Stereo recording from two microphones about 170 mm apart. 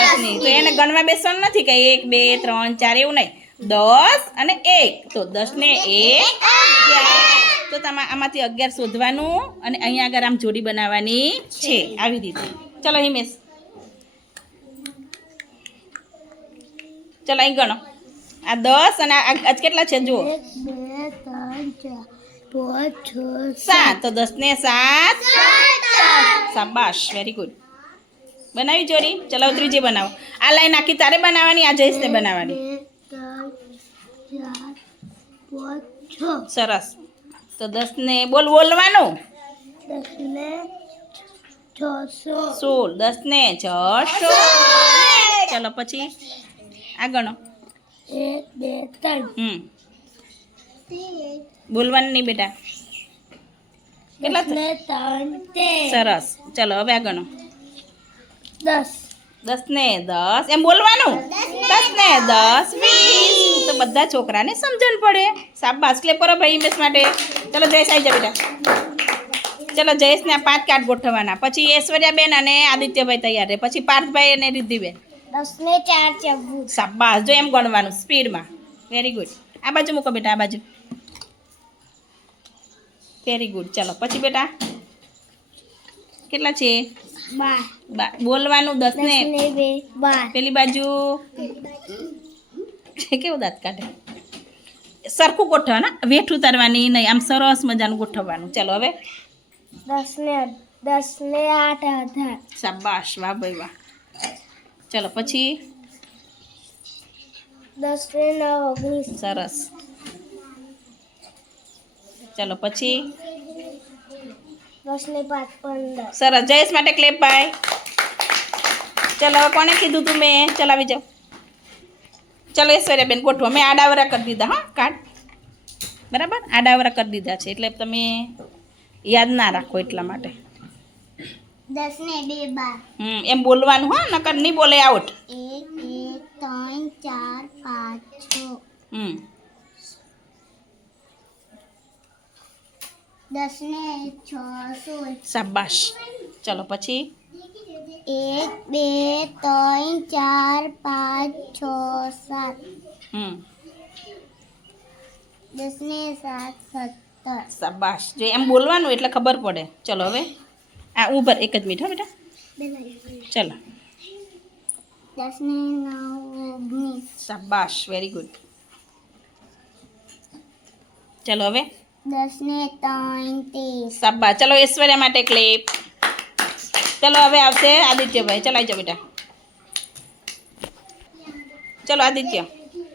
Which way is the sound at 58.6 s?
10° left (ahead or behind).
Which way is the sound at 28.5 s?
5° left (ahead or behind).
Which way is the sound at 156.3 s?
Centre (ahead or behind).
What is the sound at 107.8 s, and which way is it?
Child singing, 50° left (ahead or behind).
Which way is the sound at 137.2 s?
25° left (ahead or behind).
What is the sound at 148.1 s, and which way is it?
Child singing, 40° left (ahead or behind).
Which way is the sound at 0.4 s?
10° left (ahead or behind).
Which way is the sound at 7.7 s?
15° right (ahead or behind).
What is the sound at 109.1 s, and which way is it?
A woman's voice, centre (ahead or behind).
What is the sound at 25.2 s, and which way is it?
Child singing, 45° right (ahead or behind).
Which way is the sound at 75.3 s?
20° left (ahead or behind).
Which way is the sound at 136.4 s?
30° left (ahead or behind).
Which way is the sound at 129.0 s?
10° right (ahead or behind).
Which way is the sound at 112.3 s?
5° left (ahead or behind).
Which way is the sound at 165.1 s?
30° left (ahead or behind).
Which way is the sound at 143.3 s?
Centre (ahead or behind).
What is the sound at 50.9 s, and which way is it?
A child's voice, 65° right (ahead or behind).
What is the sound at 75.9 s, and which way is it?
A child's voice, 35° left (ahead or behind).